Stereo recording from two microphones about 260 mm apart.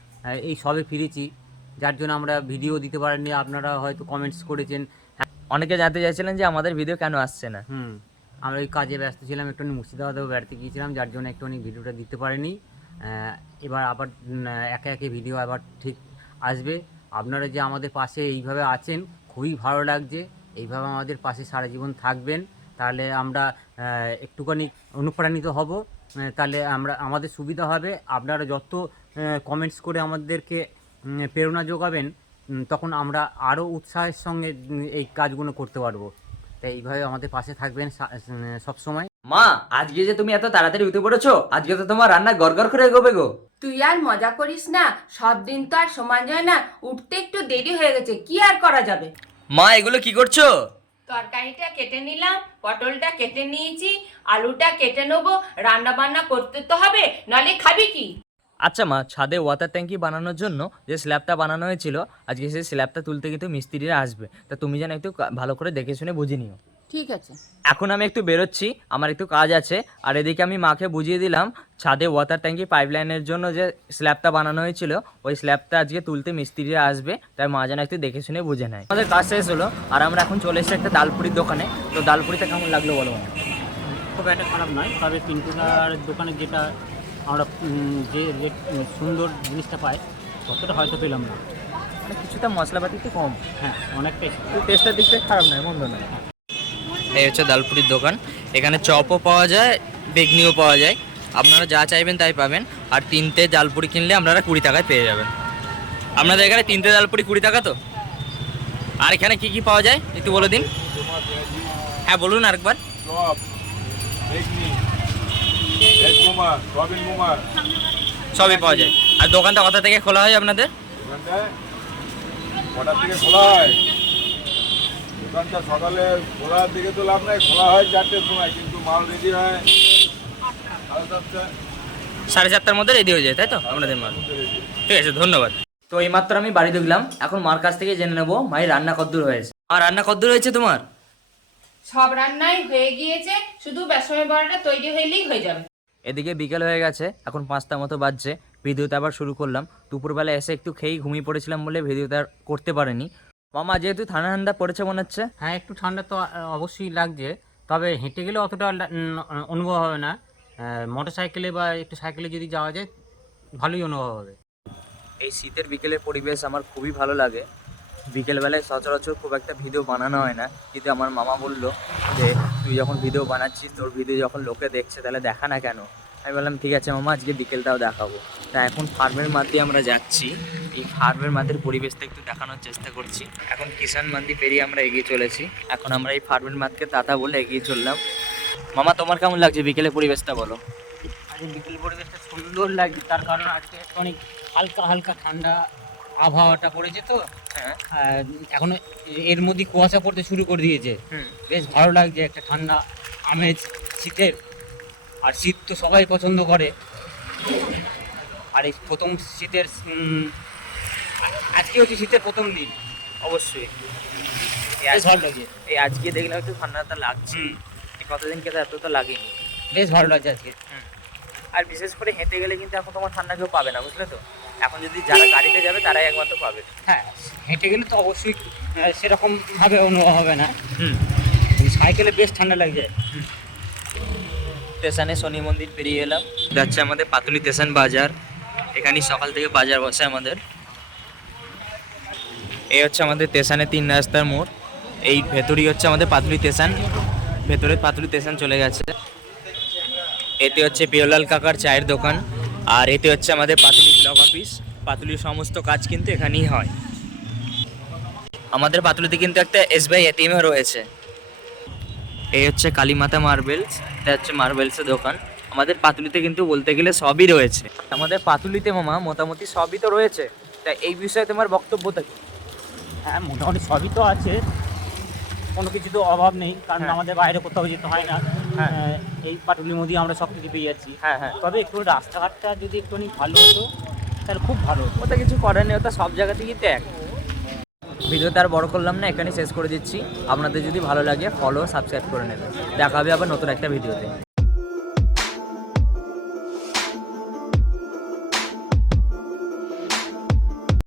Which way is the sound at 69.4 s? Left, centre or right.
Centre.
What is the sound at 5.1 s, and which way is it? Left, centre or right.
A man's voice, centre.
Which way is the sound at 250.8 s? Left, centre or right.
Right.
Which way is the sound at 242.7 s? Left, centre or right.
Centre.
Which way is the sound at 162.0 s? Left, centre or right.
Centre.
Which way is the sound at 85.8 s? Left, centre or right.
Left.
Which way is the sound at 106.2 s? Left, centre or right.
Centre.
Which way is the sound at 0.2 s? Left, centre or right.
Centre.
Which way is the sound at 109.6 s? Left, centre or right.
Right.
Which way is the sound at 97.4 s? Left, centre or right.
Right.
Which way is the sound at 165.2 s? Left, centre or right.
Centre.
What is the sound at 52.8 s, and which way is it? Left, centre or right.
A woman's voice, centre.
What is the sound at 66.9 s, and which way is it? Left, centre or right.
Speech, centre.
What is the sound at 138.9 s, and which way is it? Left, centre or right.
Speech, centre.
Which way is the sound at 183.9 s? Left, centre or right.
Right.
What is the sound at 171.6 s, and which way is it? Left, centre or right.
Speech, left.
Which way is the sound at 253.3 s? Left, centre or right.
Right.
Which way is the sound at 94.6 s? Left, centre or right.
Centre.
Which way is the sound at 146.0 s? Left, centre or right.
Centre.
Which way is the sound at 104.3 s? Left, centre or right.
Right.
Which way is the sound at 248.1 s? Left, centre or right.
Centre.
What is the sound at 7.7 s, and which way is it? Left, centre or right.
Speech, centre.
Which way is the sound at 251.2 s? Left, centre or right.
Centre.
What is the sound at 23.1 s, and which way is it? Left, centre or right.
Speech, centre.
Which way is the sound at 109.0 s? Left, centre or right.
Centre.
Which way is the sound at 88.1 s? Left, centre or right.
Centre.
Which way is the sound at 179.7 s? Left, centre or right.
Left.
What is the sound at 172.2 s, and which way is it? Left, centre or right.
Speech, centre.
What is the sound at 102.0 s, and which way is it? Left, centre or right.
Speech, right.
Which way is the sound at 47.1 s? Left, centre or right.
Centre.